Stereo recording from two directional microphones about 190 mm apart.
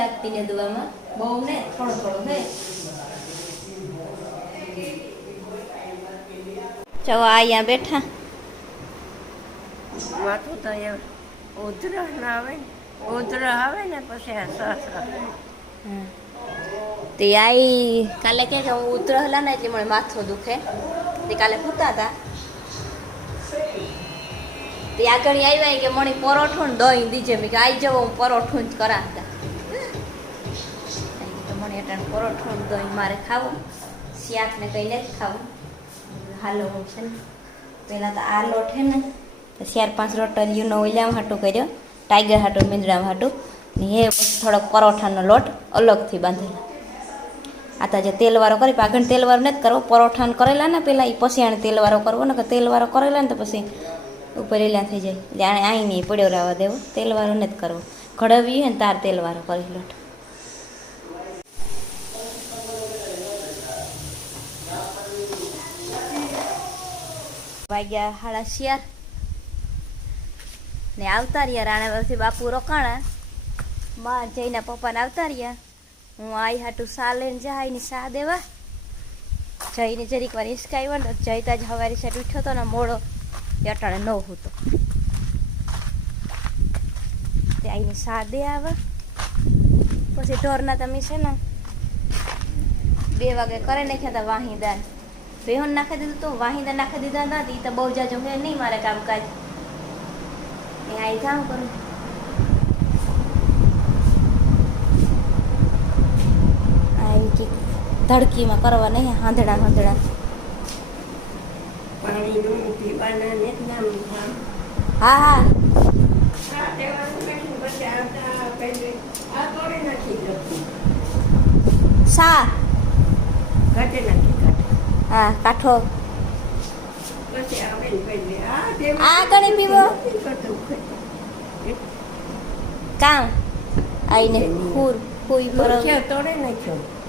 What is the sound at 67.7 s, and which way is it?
A woman's voice, 5° right (ahead or behind).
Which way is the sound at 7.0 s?
5° left (ahead or behind).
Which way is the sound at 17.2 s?
10° right (ahead or behind).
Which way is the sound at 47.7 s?
Centre (ahead or behind).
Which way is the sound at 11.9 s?
5° right (ahead or behind).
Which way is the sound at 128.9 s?
20° left (ahead or behind).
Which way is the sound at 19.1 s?
15° right (ahead or behind).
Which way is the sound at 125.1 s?
10° left (ahead or behind).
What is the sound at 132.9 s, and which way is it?
A woman's voice, 10° left (ahead or behind).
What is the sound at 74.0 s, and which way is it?
Speech, centre (ahead or behind).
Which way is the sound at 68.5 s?
5° left (ahead or behind).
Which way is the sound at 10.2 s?
5° right (ahead or behind).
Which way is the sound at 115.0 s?
15° left (ahead or behind).